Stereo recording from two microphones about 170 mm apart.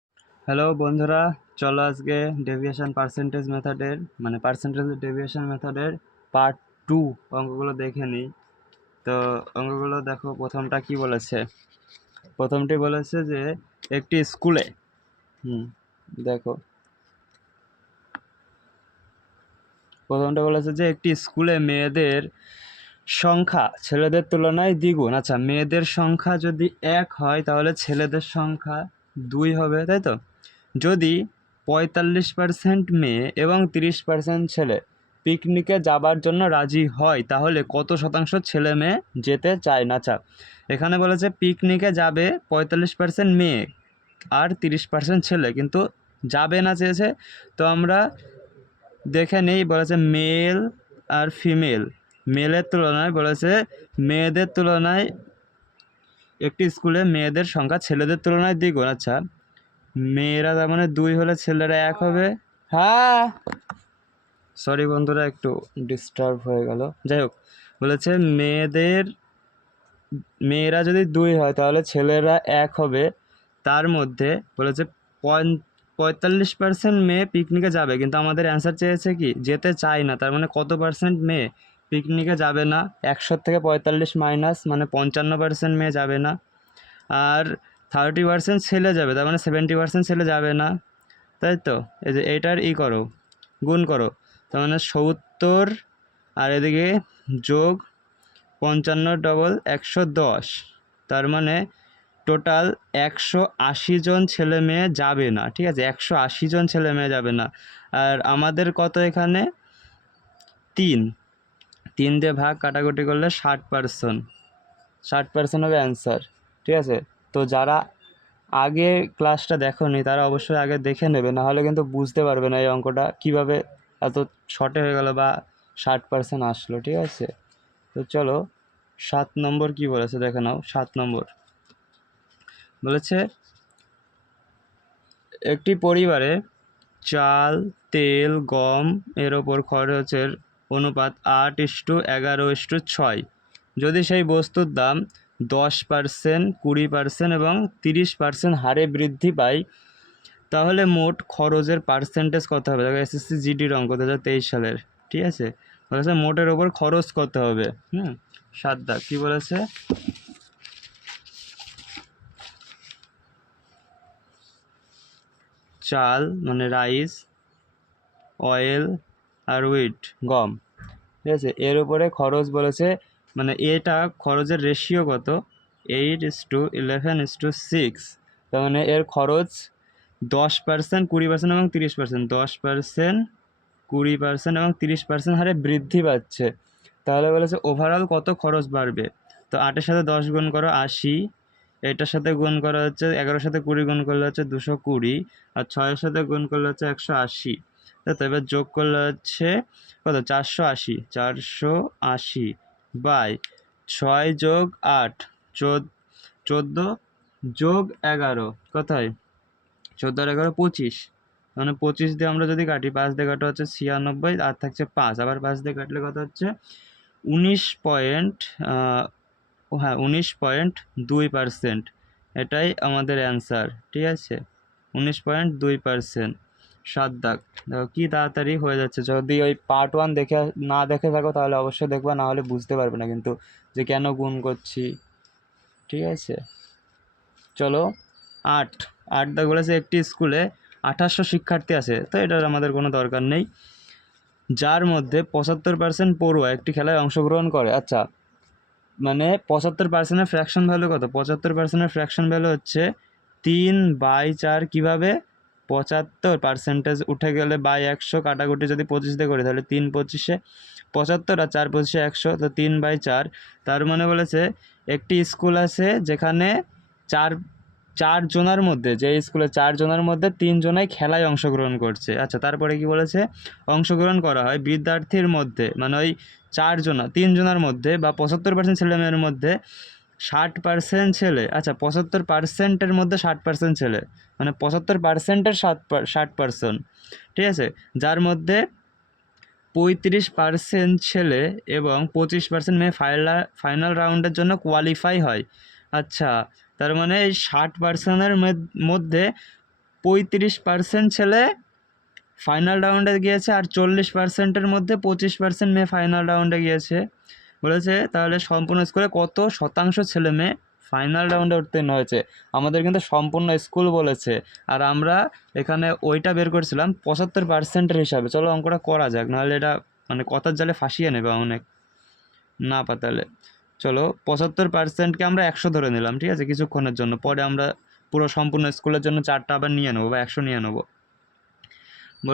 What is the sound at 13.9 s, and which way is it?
Speech, 50° left (ahead or behind).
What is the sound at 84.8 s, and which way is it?
Speech, 55° left (ahead or behind).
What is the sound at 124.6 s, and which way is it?
Speech, 50° left (ahead or behind).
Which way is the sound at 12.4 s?
35° left (ahead or behind).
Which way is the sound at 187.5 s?
55° left (ahead or behind).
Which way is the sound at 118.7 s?
20° left (ahead or behind).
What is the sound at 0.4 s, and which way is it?
Speech, 60° left (ahead or behind).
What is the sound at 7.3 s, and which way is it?
Speech, 65° left (ahead or behind).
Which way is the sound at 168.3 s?
45° left (ahead or behind).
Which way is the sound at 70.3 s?
50° left (ahead or behind).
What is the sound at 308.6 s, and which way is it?
A man's voice, 50° left (ahead or behind).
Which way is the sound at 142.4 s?
50° left (ahead or behind).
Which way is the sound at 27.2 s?
50° left (ahead or behind).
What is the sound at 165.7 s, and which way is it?
Speech, 50° left (ahead or behind).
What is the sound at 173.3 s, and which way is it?
Speech, 50° left (ahead or behind).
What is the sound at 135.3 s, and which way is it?
Speech, 40° left (ahead or behind).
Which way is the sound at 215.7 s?
90° left.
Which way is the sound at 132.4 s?
50° left (ahead or behind).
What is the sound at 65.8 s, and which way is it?
Speech, 30° left (ahead or behind).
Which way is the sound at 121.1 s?
25° left (ahead or behind).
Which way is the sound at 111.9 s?
45° left (ahead or behind).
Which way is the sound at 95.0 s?
45° left (ahead or behind).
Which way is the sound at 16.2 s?
25° left (ahead or behind).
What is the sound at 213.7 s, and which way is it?
Speech, 45° left (ahead or behind).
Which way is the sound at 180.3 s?
40° left (ahead or behind).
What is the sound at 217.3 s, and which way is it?
Speech, 50° left (ahead or behind).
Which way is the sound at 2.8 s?
60° left (ahead or behind).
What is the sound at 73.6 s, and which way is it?
Speech, 55° left (ahead or behind).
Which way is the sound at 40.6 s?
50° left (ahead or behind).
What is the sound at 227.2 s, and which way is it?
Speech, 60° left (ahead or behind).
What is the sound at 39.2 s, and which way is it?
Speech, 35° left (ahead or behind).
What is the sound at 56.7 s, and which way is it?
Speech, 55° left (ahead or behind).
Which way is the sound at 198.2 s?
45° left (ahead or behind).